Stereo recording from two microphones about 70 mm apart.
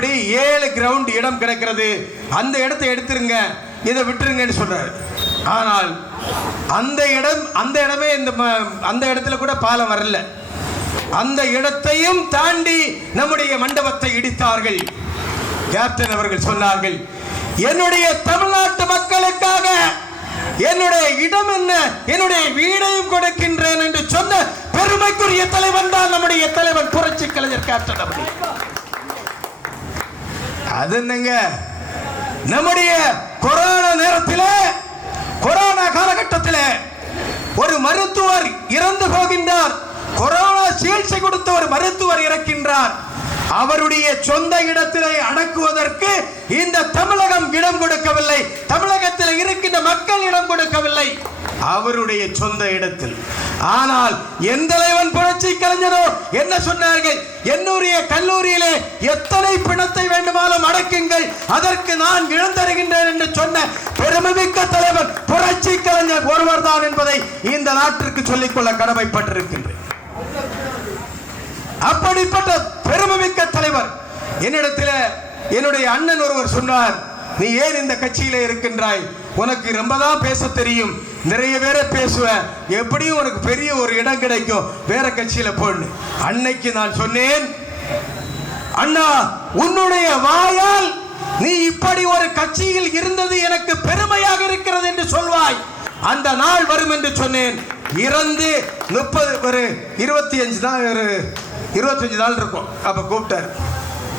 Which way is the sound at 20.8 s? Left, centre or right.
Centre.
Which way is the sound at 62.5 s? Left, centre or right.
Centre.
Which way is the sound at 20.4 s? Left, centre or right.
Centre.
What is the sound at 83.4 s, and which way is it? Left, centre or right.
A man's voice, centre.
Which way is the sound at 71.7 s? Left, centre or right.
Centre.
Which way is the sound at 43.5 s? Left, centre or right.
Centre.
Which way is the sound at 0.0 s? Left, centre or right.
Centre.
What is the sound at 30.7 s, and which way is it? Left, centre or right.
A man's voice, centre.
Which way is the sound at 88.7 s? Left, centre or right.
Centre.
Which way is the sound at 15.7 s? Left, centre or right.
Centre.